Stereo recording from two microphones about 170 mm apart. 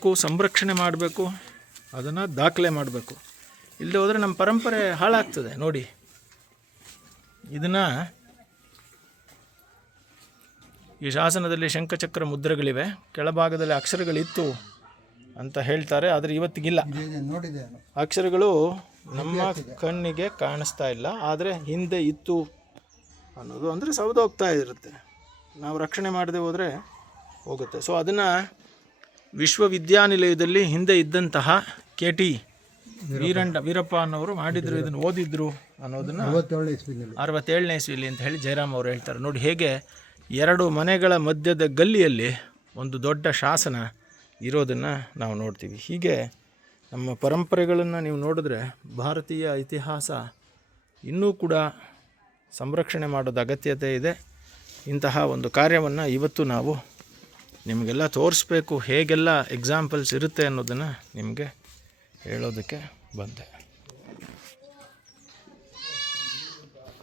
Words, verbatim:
ಸಂರಕ್ಷಣೆ ಮಾಡಬೇಕು, ಅದನ್ನು ದಾಖಲೆ ಮಾಡಬೇಕು. ಇಲ್ಲದೆ ಹೋದರೆ ನಮ್ಮ ಪರಂಪರೆ ಹಾಳಾಗ್ತದೆ. ನೋಡಿ, ಇದನ್ನು ಈ ಶಾಸನದಲ್ಲಿ ಶಂಖಚಕ್ರ ಮುದ್ರೆಗಳಿವೆ, ಕೆಳಭಾಗದಲ್ಲಿ ಅಕ್ಷರಗಳಿತ್ತು ಅಂತ ಹೇಳ್ತಾರೆ, ಆದರೆ ಇವತ್ತಿಗಿಲ್ಲ. ಅಕ್ಷರಗಳು ನಮ್ಮ ಕಣ್ಣಿಗೆ ಕಾಣಿಸ್ತಾ ಇಲ್ಲ, ಆದರೆ ಹಿಂದೆ ಇತ್ತು ಅನ್ನೋದು, ಅಂದರೆ ಸೌದೋಗ್ತಾ ಇರುತ್ತೆ. ನಾವು ರಕ್ಷಣೆ ಮಾಡದೆ ಹೋದರೆ ಹೋಗುತ್ತೆ. ಸೊ ಅದನ್ನು ವಿಶ್ವವಿದ್ಯಾನಿಲಯದಲ್ಲಿ ಹಿಂದೆ ಇದ್ದಂತಹ ಕೆ ಟಿ ವೀರಂಡ ವೀರಪ್ಪ ಅನ್ನೋರು ಮಾಡಿದ್ರು, ಇದನ್ನು ಓದಿದ್ರು ಅನ್ನೋದನ್ನು ಅರವತ್ತೇಳನೇ ಇಸ್ವಿಲಿ ಅಂತ ಹೇಳಿ ಜಯರಾಮ್ ಅವರು ಹೇಳ್ತಾರೆ. ನೋಡಿ ಹೇಗೆ ಎರಡು ಮನೆಗಳ ಮಧ್ಯದ ಗಲ್ಲಿಯಲ್ಲಿ ಒಂದು ದೊಡ್ಡ ಶಾಸನ ಇರೋದನ್ನು ನಾವು ನೋಡ್ತೀವಿ. ಹೀಗೆ ನಮ್ಮ ಪರಂಪರೆಗಳನ್ನು ನೀವು ನೋಡಿದ್ರೆ ಭಾರತೀಯ ಇತಿಹಾಸ ಇನ್ನೂ ಕೂಡ ಸಂರಕ್ಷಣೆ ಮಾಡೋದು ಅಗತ್ಯತೆ ಇದೆ. ಇಂತಹ ಒಂದು ಕಾರ್ಯವನ್ನು ಇವತ್ತು ನಾವು ನಿಮಗೆಲ್ಲ ತೋರಿಸ್ಬೇಕು, ಹೇಗೆಲ್ಲ ಎಕ್ಸಾಂಪಲ್ಸ್ ಇರುತ್ತೆ ಅನ್ನೋದನ್ನು ನಿಮಗೆ ಹೇಳೋದಕ್ಕೆ ಬಂದೆ.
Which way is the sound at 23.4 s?
20° right (ahead or behind).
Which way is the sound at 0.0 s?
5° left (ahead or behind).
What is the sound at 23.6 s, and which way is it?
A man's voice, 5° left (ahead or behind).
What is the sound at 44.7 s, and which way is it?
Speech, 5° left (ahead or behind).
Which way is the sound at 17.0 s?
40° right (ahead or behind).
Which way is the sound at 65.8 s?
60° left (ahead or behind).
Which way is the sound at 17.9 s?
5° right (ahead or behind).